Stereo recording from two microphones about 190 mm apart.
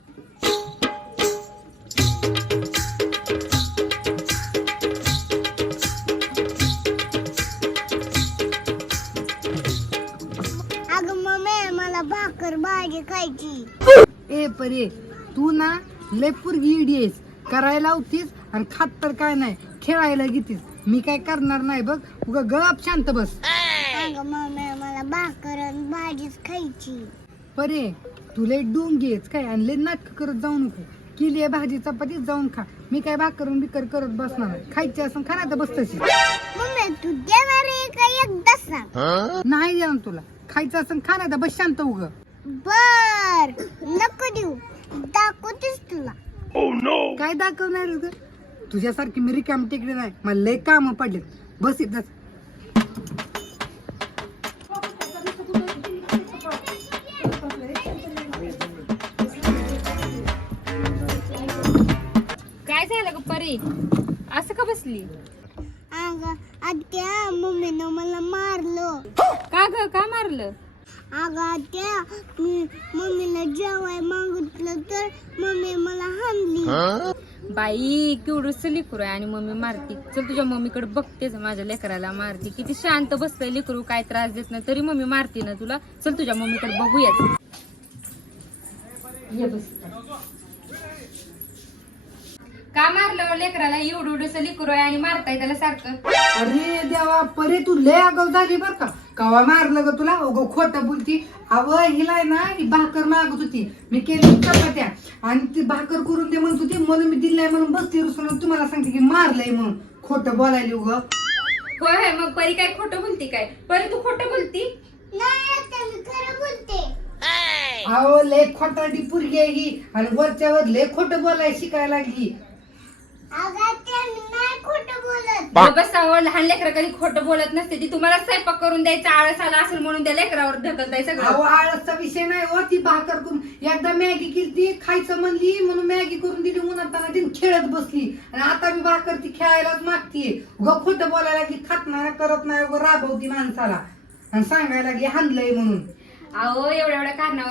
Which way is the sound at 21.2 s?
15° right (ahead or behind).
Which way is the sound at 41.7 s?
25° right (ahead or behind).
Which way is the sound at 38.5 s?
Centre (ahead or behind).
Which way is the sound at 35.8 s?
Centre (ahead or behind).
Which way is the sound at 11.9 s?
5° left (ahead or behind).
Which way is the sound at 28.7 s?
Centre (ahead or behind).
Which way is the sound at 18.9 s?
10° right (ahead or behind).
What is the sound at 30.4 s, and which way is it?
A woman's voice, 15° right (ahead or behind).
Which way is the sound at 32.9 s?
5° right (ahead or behind).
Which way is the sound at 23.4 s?
Centre (ahead or behind).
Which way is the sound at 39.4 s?
20° right (ahead or behind).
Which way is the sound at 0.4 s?
Centre (ahead or behind).